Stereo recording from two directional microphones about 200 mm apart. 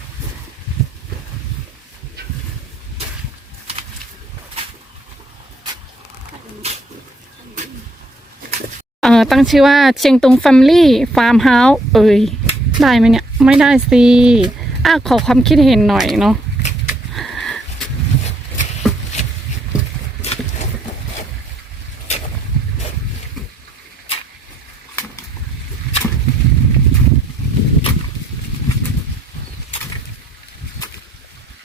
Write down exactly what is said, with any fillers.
เอ่อตั้งชื่อว่าเชียงตุงแฟมิลี่ฟาร์มเฮาส์เอ่ยได้ไหมเนี่ยไม่ได้สิอ่ะขอความคิดเห็นหน่อยเนาะ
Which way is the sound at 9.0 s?
Centre (ahead or behind).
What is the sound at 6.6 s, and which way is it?
Dog, 30° right (ahead or behind).